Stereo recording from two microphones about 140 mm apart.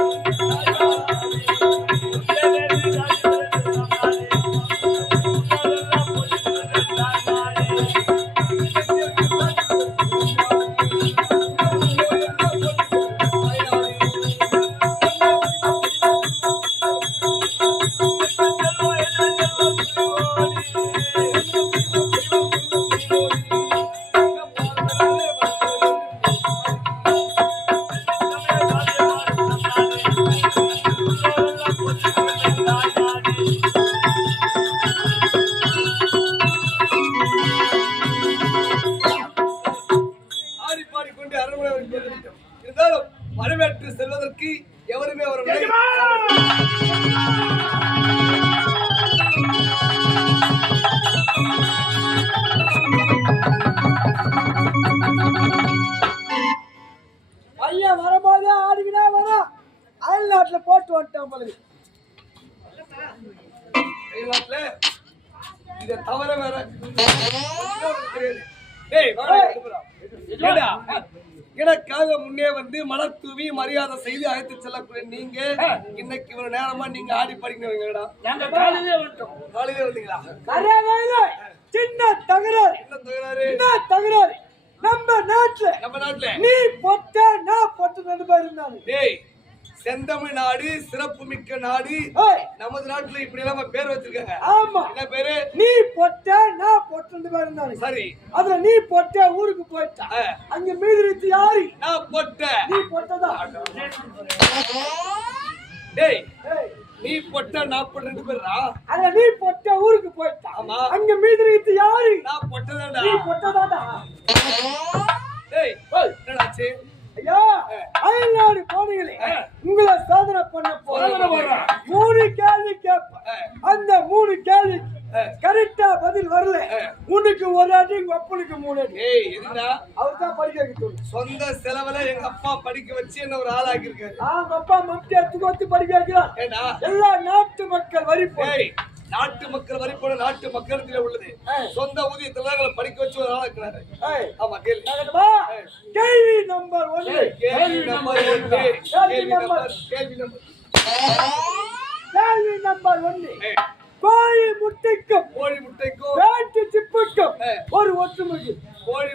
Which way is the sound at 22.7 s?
5° right (ahead or behind).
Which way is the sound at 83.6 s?
20° right (ahead or behind).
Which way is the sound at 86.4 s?
20° right (ahead or behind).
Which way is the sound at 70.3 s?
20° left (ahead or behind).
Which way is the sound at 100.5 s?
20° right (ahead or behind).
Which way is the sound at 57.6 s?
35° right (ahead or behind).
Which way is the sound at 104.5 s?
Centre (ahead or behind).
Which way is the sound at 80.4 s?
20° right (ahead or behind).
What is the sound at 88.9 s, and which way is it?
A man's voice, centre (ahead or behind).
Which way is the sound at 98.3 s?
20° right (ahead or behind).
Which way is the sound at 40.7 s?
5° left (ahead or behind).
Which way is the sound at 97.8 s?
Centre (ahead or behind).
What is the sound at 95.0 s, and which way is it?
A man's voice, 5° left (ahead or behind).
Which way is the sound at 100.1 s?
5° left (ahead or behind).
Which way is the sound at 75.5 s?
20° left (ahead or behind).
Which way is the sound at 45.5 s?
20° right (ahead or behind).